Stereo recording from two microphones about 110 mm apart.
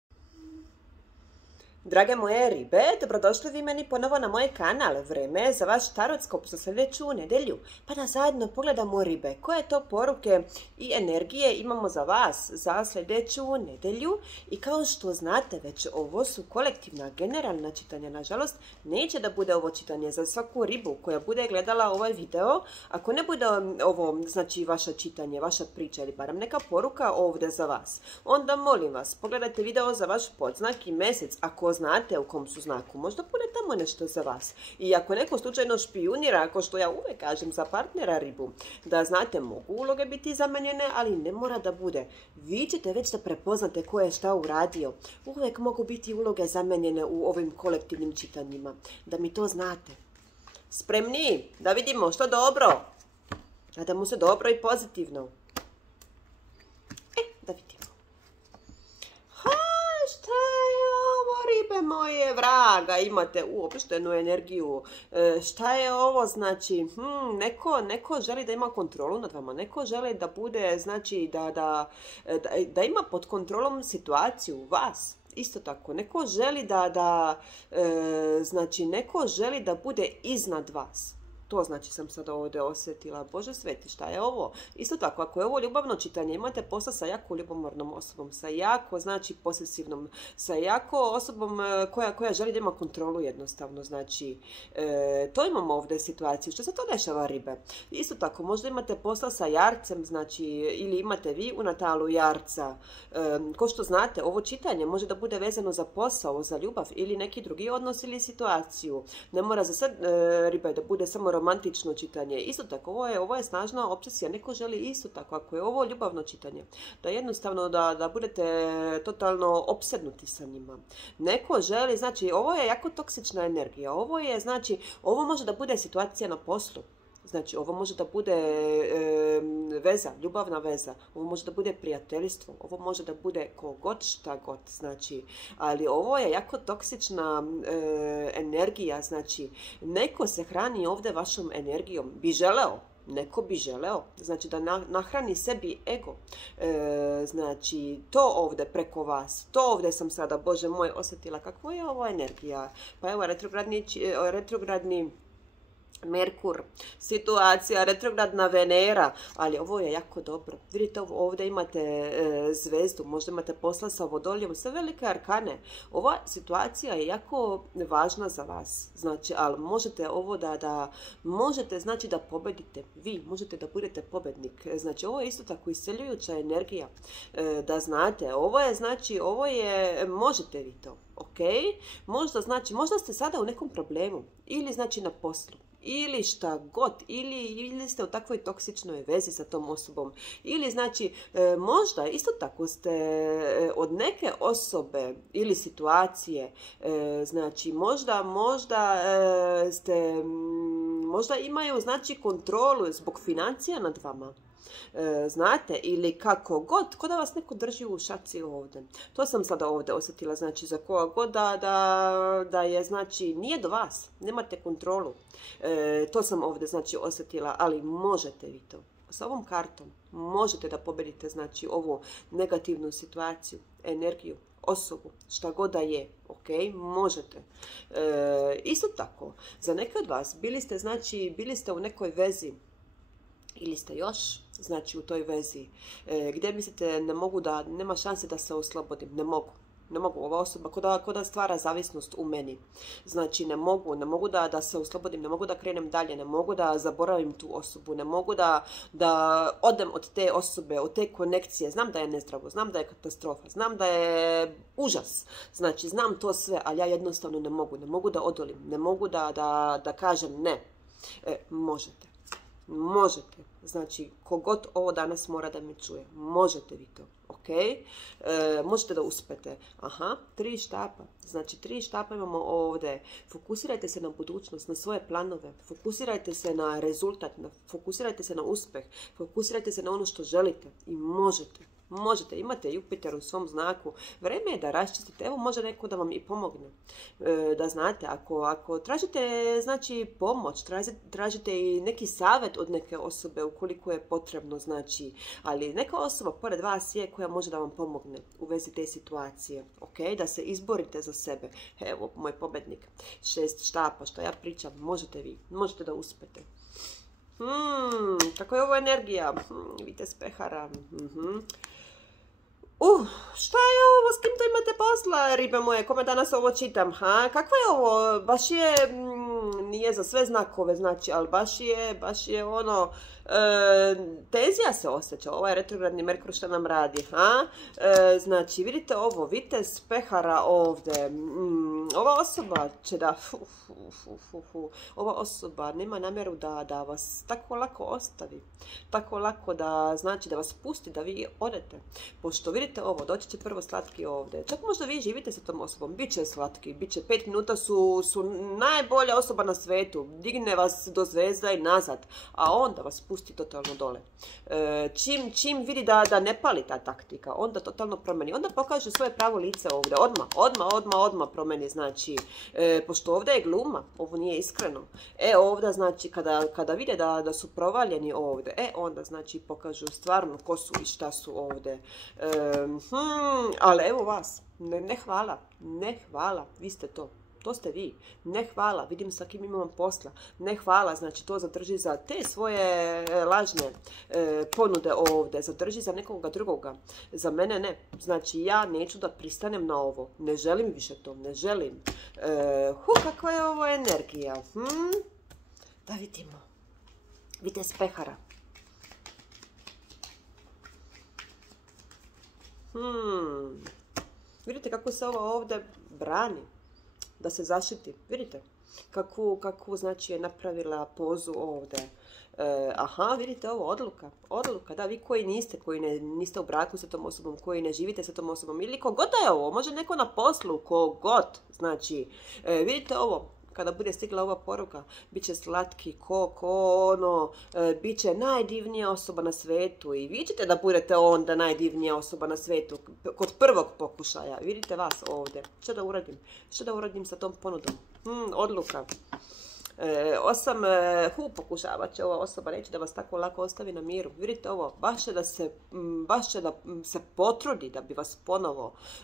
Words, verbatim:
Drage moje ribe, dobrodošli vi meni ponovo na moj kanal. Vreme je za vaš tarotskop za sljedeću nedjelju. Pa da zajedno pogledamo ribe. Koje to poruke i energije imamo za vas za sljedeću nedjelju. I kao što znate već, ovo su kolektivna generalna čitanja. Nažalost, neće da bude ovo čitanje za svaku ribu koja bude gledala ovaj video. Ako ne bude ovo, znači vaše čitanje, vaša priča ili barem neka poruka ovdje za vas, onda molim vas, pogledajte video za vaš podznak i mjesec. Ako znate u kom su znaku, možda bude tamo nešto za vas. I ako neko slučajno špijunira, ako što ja uvijek kažem za partnera ribu, da znate, mogu uloge biti zamenjene, ali ne mora da bude. Vi ćete već da prepoznate ko je šta uradio. Uvijek mogu biti uloge zamenjene u ovim kolektivnim čitanjima. Da mi to znate. Spremni? Da vidimo što dobro. Nadamo se dobro i pozitivno. E, da vidimo. Šta je ovo, ribe moje, vraga, imate uopštenu energiju. E, šta je ovo, znači, hmm, neko, neko želi da ima kontrolu nad vama, neko želi da bude, znači, da, da, da, da ima pod kontrolom situaciju, vas. Isto tako, neko želi da, da e, znači, neko želi da bude iznad vas. To znači sam sad ovdje osjetila. Bože sveti, šta je ovo? Isto tako, ako je ovo ljubavno čitanje, imate posla sa jako ljubomornom osobom, sa jako, znači, posesivnom, sa jako osobom koja, koja želi da ima kontrolu jednostavno, znači, e, to imamo ovdje situaciju. Što se to dešava, ribe? Isto tako, možda imate posla sa jarcem, znači, ili imate vi u natalu jarca. E, ko što znate, ovo čitanje može da bude vezano za posao, za ljubav ili neki drugi odnos ili situaciju. Ne mora za sad, e, ribe, da bude samo romantično čitanje. Isto tako, ovo je, ovo je snažna obsesija. Neko želi isto tako, ako je ovo ljubavno čitanje, da jednostavno da, da budete totalno opsednuti sa njima. Neko želi, znači, ovo je jako toksična energija. Ovo je, znači, ovo može da bude situacija na poslu. Znači, ovo može da bude e, veza, ljubavna veza, ovo može da bude prijateljstvo, ovo može da bude kogod šta god, znači, ali ovo je jako toksična e, energija, znači, neko se hrani ovdje vašom energijom, bi želeo. Neko bi želeo, znači da nahrani sebi ego, e, znači to ovdje preko vas, to ovdje sam sada, Bože moj, osjetila, kakva je ovo energija, pa evo retrogradni, retrogradni Merkur, situacija, retrogradna Venera, ali ovo je jako dobro. Vidite, ovdje imate e, zvezdu, možda imate posla sa Vodoljom, sve velike arkane. Ova situacija je jako važna za vas, znači, ali možete ovo da, da možete, znači, da pobedite. Vi možete da budete pobednik. Znači, ovo je isto tako isceljujuća energija, e, da znate, ovo je, znači, ovo je, možete vi to, ok? Možda, znači, možda ste sada u nekom problemu, ili, znači, na poslu, ili šta god, ili, ili ste u takvoj toksičnoj vezi sa tom osobom, ili znači e, možda isto tako ste e, od neke osobe ili situacije, e, znači možda, možda e, ste, možda imaju, znači, kontrolu zbog financija nad vama. E, znate, ili kako god, ko da vas neko drži u šaci ovdje. To sam sada ovdje osjetila, znači, za koga god da, da, da je, znači, nije do vas, nemate kontrolu. E, to sam ovdje, znači, osjetila, ali možete vi to. Sa ovom kartom možete da pobedite, znači, ovu negativnu situaciju, energiju, osobu, šta god da je, ok, možete. E, isto tako, za neke od vas bili ste, znači, bili ste u nekoj vezi, ili ste još, znači u toj vezi, e, gdje mislite ne mogu da, nema šanse da se oslobodim, ne mogu. Ne mogu, ova osoba ko da, ko da stvara zavisnost u meni. Znači ne mogu, ne mogu da, da se oslobodim, ne mogu da krenem dalje, ne mogu da zaboravim tu osobu, ne mogu da, da odem od te osobe, od te konekcije. Znam da je nezdravo, znam da je katastrofa, znam da je užas. Znači znam to sve, ali ja jednostavno ne mogu, ne mogu da odolim, ne mogu da, da, da kažem ne. E, možete, možete. Znači, kogod ovo danas mora da mi čuje, možete vi to, ok? E, možete da uspete. Aha, tri štapa. Znači, tri štapa imamo ovdje. Fokusirajte se na budućnost, na svoje planove. Fokusirajte se na rezultat, na, fokusirajte se na uspjeh. Fokusirajte se na ono što želite i možete. Možete, imate Jupiter u svom znaku. Vrijeme je da raščistite. Evo može neko da vam i pomogne. E, da znate, ako, ako tražite znači, pomoć, tražite, tražite i neki savjet od neke osobe ukoliko je potrebno, znači, ali neka osoba pored vas je koja može da vam pomogne u vezi te situacije, ok? Da se izborite za sebe. Evo, moj pobednik. Šest štapa, što ja pričam, možete vi, možete da uspete. Hmm, kako je ovo energija? Hmm, vitez pehara. Mhm. Uh, šta je ovo, s kim to imate posla, ribe moje, kome danas ovo čitam, ha? Kakvo je ovo, baš je, mm, nije za sve znakove, znači, ali baš je, baš je ono, e, tenzija se osjeća, ovaj retrogradni Merkur što nam radi, ha? E, znači, vidite ovo, vitez pehara ovdje, mm, ova osoba će da, fu, fu, fu, fu, fu. ova osoba nema namjeru da, da vas tako lako ostavi, tako lako da, znači, da vas pusti, da vi odete, pošto vidite ovo, doći će prvo slatki ovdje. Čak možda vi živite sa tom osobom, bit će slatki, bit će pet minuta su, su najbolja osoba na svetu, digne vas do zvezda i nazad, a onda vas pusti totalno dole. E, čim, čim vidi da, da ne pali ta taktika, onda totalno promeni, onda pokaže svoje pravo lice ovdje, odmah, odmah, odmah, odmah promeni, znači, e, pošto ovdje je gluma, ovo nije iskreno. E, ovdje, znači, kada, kada vide da, da su provaljeni ovdje, e, onda, znači, pokažu stvarno ko su i šta su ovdje. E, Hmm, ali evo vas, ne, ne hvala, ne hvala, vi ste to, to ste vi, ne hvala, vidim sa kim imam posla, ne hvala, znači to zadrži za te svoje lažne e, ponude ovdje, zadrži za nekoga drugoga, za mene ne, znači ja neću da pristanem na ovo, ne želim više to, ne želim, e, hu, kakva je ovo energija, hm? Da vidimo, vitez pehara. Hmm. Vidite kako se ovo ovdje brani, da se zaštiti, vidite kako, kako znači je napravila pozu ovdje. E, aha, vidite ovo, odluka, odluka, da, vi koji niste, koji ne, niste u braku sa tom osobom, koji ne živite sa tom osobom, ili kogod da je ovo, može neko na poslu, kogod, znači, e, vidite ovo, kada bude stigla ova poruka, bit će slatki, ko, ko, ono, e, bit će najdivnija osoba na svetu i vi ćete da budete onda najdivnija osoba na svetu kod prvog pokušaja. Vidite vas ovdje. Što da uradim? Što da uradim sa tom ponudom? Hmm, odluka. E, osam, e, hu, pokušavat će ova osoba reći da vas tako lako ostavi na miru. Vidite ovo, baš će da se, baš će da se potrudi da bi vas ponovo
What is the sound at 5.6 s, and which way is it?
Speech, 15° left (ahead or behind).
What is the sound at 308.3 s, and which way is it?
Speech, 10° left (ahead or behind).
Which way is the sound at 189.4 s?
15° left (ahead or behind).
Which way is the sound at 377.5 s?
50° right (ahead or behind).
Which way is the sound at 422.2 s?
15° left (ahead or behind).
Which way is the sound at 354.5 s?
15° left (ahead or behind).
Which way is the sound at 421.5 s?
45° right (ahead or behind).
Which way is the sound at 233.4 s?
15° left (ahead or behind).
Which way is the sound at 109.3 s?
15° left (ahead or behind).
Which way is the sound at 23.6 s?
15° left (ahead or behind).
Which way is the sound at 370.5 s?
10° left (ahead or behind).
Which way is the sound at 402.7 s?
15° left (ahead or behind).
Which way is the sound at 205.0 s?
15° left (ahead or behind).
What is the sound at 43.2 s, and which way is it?
Speech, 15° left (ahead or behind).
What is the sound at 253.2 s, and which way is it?
Speech, 15° left (ahead or behind).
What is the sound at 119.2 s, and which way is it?
Speech, 15° left (ahead or behind).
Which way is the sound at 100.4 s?
50° right (ahead or behind).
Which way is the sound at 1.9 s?
15° left (ahead or behind).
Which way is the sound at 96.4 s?
50° right (ahead or behind).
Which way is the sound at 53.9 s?
15° left (ahead or behind).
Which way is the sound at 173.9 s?
15° left (ahead or behind).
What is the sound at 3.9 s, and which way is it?
Speech, 15° left (ahead or behind).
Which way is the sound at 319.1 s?
20° left (ahead or behind).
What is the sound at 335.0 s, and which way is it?
A man's voice, 15° left (ahead or behind).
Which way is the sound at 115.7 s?
15° left (ahead or behind).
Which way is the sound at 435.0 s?
5° right (ahead or behind).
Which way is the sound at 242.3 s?
50° right (ahead or behind).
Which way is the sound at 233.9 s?
15° left (ahead or behind).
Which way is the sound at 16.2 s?
15° left (ahead or behind).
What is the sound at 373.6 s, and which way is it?
Speech, 15° left (ahead or behind).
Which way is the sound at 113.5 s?
15° left (ahead or behind).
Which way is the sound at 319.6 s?
15° left (ahead or behind).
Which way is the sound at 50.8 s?
15° left (ahead or behind).